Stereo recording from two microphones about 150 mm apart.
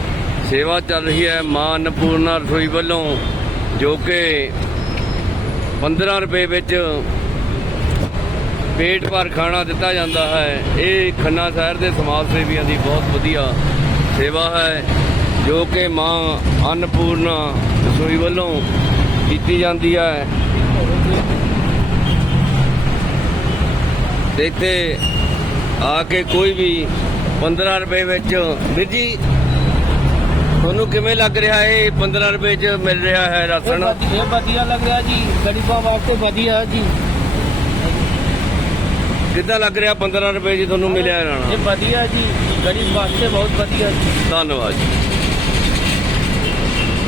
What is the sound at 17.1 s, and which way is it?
Speech, 5° right (ahead or behind).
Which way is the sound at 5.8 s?
10° right (ahead or behind).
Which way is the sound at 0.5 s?
10° right (ahead or behind).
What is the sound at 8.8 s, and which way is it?
Speech, 5° right (ahead or behind).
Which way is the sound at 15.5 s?
25° right (ahead or behind).